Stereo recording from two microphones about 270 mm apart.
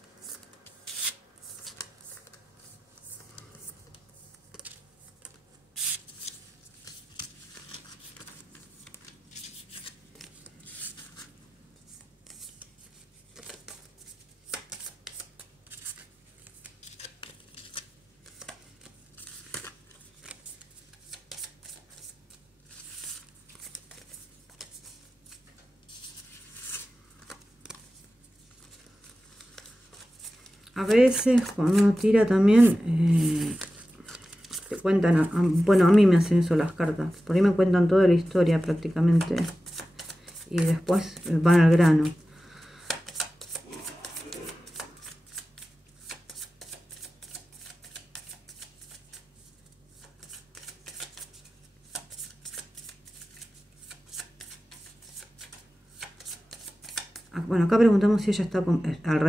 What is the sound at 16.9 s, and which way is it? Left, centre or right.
Scissors, centre.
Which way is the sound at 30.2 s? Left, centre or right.
Centre.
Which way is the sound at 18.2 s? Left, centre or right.
Centre.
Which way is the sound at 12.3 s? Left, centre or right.
Centre.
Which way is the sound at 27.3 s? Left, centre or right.
Centre.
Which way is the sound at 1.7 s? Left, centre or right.
Centre.